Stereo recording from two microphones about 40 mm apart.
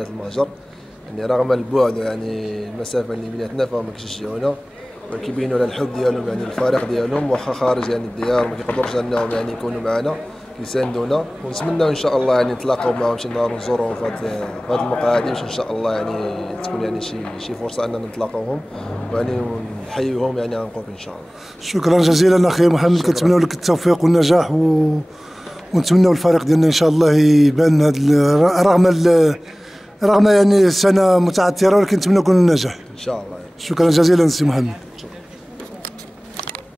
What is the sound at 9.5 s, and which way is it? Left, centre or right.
A man's voice, centre.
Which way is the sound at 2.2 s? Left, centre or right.
Centre.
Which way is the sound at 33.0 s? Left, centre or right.
Centre.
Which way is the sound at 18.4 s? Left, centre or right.
Centre.